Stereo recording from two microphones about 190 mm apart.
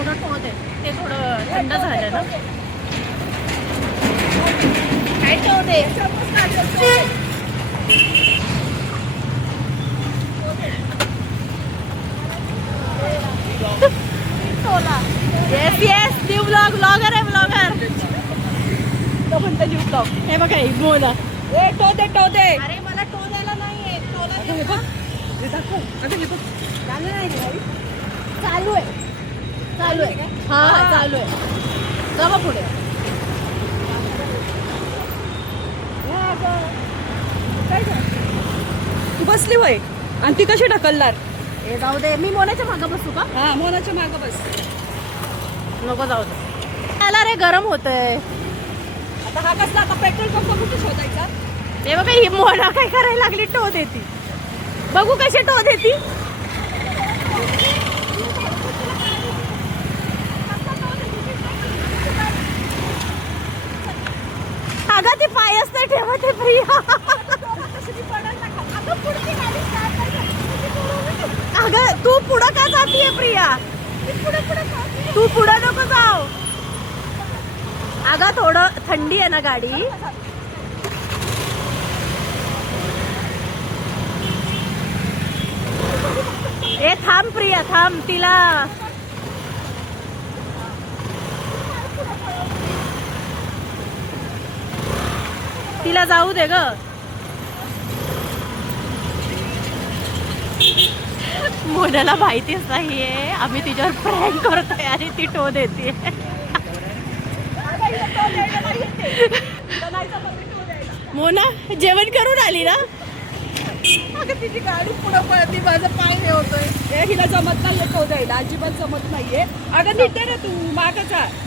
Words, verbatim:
थोडं ठेवत आहे ते थोडं थंड झालं ना. काय ठेवते yes yes new blog blogger आहे ब्लॉगर तो म्हणतो न्यू ब्लॉग. हे बघा ही बोला ए टो दे टो दे. अरे मला टो द्यायला नाहीये टोला दे बघ. हे दाखव आता हे बघ चालू नाही रे चालू आहे चालू आहे हा हा चालू आहे. जावा पुढे तू बसली होय आणि ती कशी ढकलणार. ए जाऊ दे मी मोनाच्या मागं बसू का. हा मोनाच्या मागं बस नको जाऊ दे. त्याला रे गरम होतंय आता. हा कसला आता पेट्रोल पंप कुठे शोधायचा. ते बघा ही मोना काय करायला लागली टो देती. बघू कशी टो देती. अगं ती पायच नाही ठेवत आहे प्रिया. अगं तू पुढं का जातीये प्रिया. तू पुढं नको जाऊ. अगं थोडं थंडी आहे ना गाडी. ए थांब प्रिया थांब तिला. तिला जाऊ दे ग. मोनाला माहितीच नाहीये आम्ही तिच्यावर प्रँक करतोय आणि ती टो देते. मोना जेवण करून आली ना. अगं तिची गाडी पुढं पळती माझं पाय हे होतोय. हिला जमत नाहीये टो द्यायला अजिबात जमत नाहीये. अगं नीट आहे ना तू मागचा.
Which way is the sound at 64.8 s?
10° left (ahead or behind).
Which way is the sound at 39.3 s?
70° right (ahead or behind).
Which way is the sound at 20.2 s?
35° right (ahead or behind).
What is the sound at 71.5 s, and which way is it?
Speech, 15° left (ahead or behind).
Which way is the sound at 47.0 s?
5° left (ahead or behind).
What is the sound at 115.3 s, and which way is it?
Speech, 60° left (ahead or behind).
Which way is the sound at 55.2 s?
10° left (ahead or behind).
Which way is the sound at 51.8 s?
5° right (ahead or behind).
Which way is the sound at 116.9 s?
40° right (ahead or behind).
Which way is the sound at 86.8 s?
10° left (ahead or behind).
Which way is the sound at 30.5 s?
25° right (ahead or behind).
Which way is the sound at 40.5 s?
60° right (ahead or behind).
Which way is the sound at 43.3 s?
40° right (ahead or behind).